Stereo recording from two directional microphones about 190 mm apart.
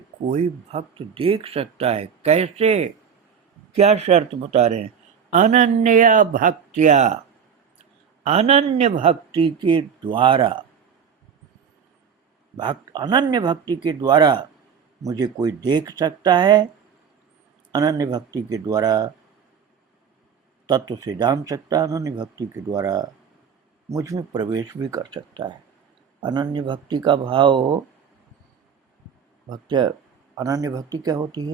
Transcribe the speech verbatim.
कोई भक्त देख सकता है। कैसे, क्या शर्त बता रहे हैं? अनन्या भक्त्या, अनन्य भक्ति के द्वारा, भक्त अनन्य भक्ति के द्वारा मुझे कोई देख सकता है, अनन्य भक्ति के द्वारा तत्व से जान सकता है, अनन्य भक्ति के द्वारा मुझ में प्रवेश भी कर सकता है। अनन्य भक्ति का भाव, भक्ति अनन्य भक्ति क्या होती है?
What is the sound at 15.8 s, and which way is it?
Speech, 20° right (ahead or behind).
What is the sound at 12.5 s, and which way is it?
A man's voice, 25° right (ahead or behind).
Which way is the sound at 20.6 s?
20° right (ahead or behind).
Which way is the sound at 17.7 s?
20° right (ahead or behind).